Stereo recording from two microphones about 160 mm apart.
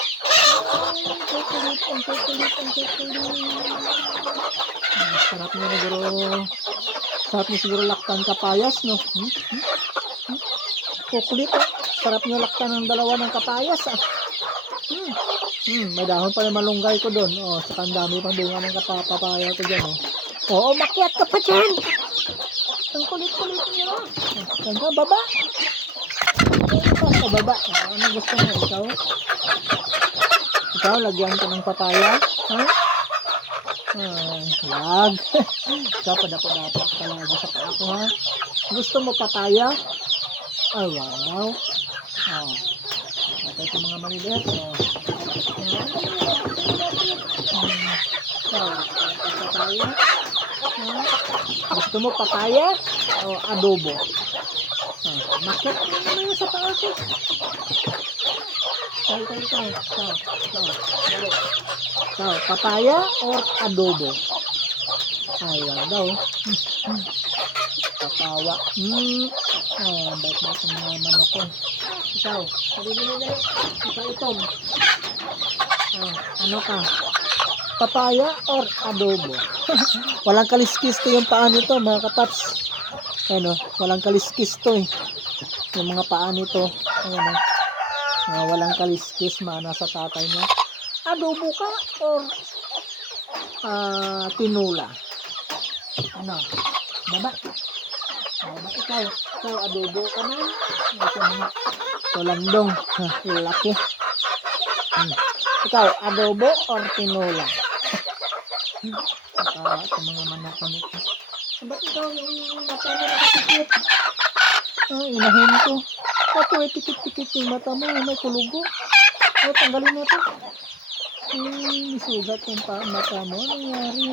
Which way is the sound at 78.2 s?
10° right (ahead or behind).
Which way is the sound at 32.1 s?
10° right (ahead or behind).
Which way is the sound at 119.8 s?
5° left (ahead or behind).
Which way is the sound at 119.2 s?
10° left (ahead or behind).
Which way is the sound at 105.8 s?
5° left (ahead or behind).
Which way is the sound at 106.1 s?
10° right (ahead or behind).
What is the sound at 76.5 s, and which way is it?
Chicken, 10° right (ahead or behind).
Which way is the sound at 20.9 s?
10° right (ahead or behind).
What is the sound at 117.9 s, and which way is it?
Chicken, 5° left (ahead or behind).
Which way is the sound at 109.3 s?
15° right (ahead or behind).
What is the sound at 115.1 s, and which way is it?
Chicken, 5° left (ahead or behind).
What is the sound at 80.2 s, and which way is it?
Speech, 20° right (ahead or behind).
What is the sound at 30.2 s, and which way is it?
Chicken, centre (ahead or behind).